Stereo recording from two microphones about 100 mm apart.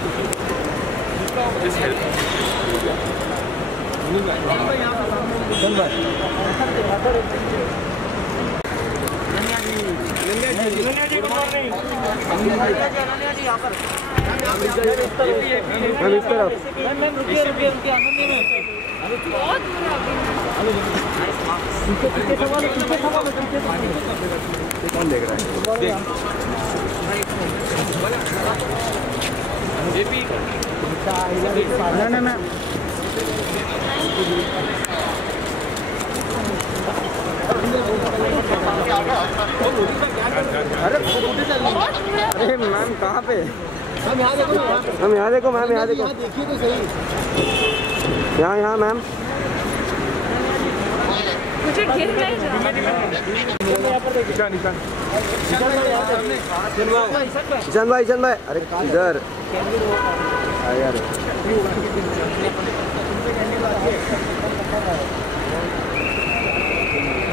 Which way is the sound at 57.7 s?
10° right (ahead or behind).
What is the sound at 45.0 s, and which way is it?
Speech, 20° right (ahead or behind).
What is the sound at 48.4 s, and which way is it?
Speech, 15° right (ahead or behind).